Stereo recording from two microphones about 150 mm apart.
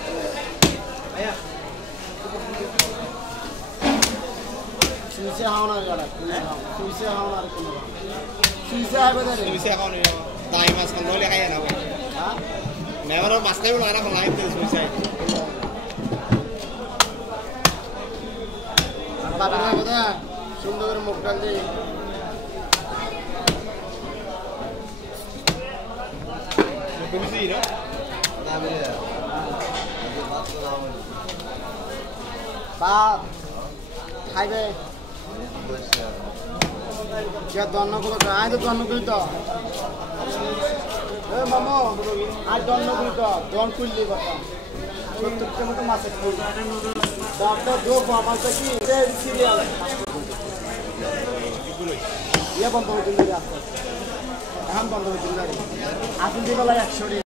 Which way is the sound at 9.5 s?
60° right (ahead or behind).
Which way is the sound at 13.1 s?
65° right (ahead or behind).